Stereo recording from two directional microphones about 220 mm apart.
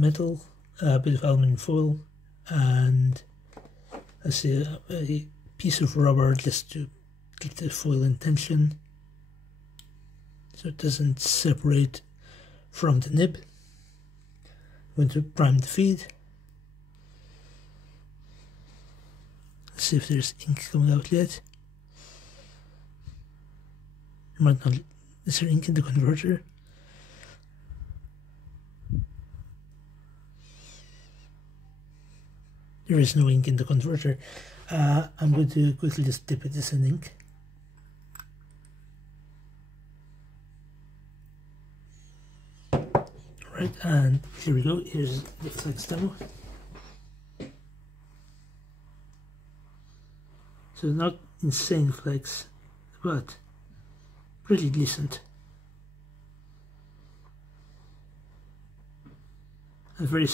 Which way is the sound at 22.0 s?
35° left (ahead or behind).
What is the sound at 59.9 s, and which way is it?
Speech, 10° left (ahead or behind).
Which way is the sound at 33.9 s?
15° left (ahead or behind).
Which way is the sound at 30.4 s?
35° left (ahead or behind).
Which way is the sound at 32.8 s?
35° left (ahead or behind).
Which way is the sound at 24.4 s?
35° left (ahead or behind).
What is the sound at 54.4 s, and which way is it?
Speech, 10° left (ahead or behind).